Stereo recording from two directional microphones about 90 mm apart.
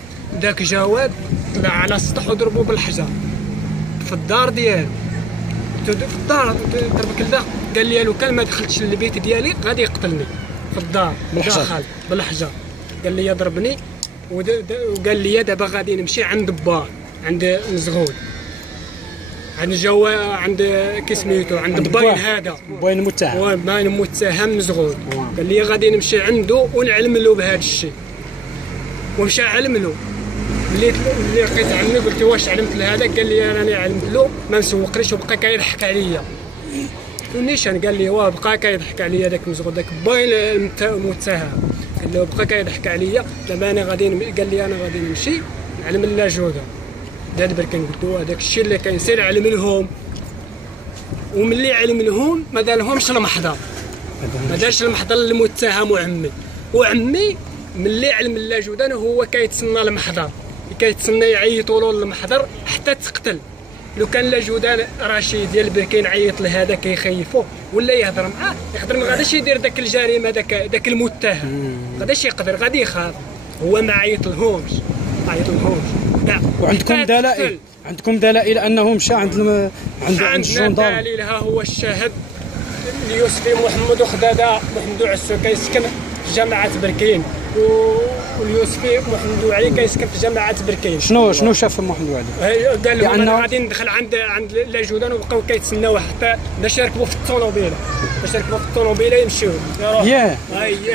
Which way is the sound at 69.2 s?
50° left (ahead or behind).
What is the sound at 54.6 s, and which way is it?
Speech, 75° left (ahead or behind).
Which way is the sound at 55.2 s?
85° left.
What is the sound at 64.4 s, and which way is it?
Speech, 50° left (ahead or behind).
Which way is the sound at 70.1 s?
40° left (ahead or behind).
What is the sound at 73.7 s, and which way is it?
Speech, 50° left (ahead or behind).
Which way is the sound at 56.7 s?
55° left (ahead or behind).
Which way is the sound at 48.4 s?
60° left (ahead or behind).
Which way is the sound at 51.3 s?
45° left (ahead or behind).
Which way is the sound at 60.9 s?
55° left (ahead or behind).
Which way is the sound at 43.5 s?
50° left (ahead or behind).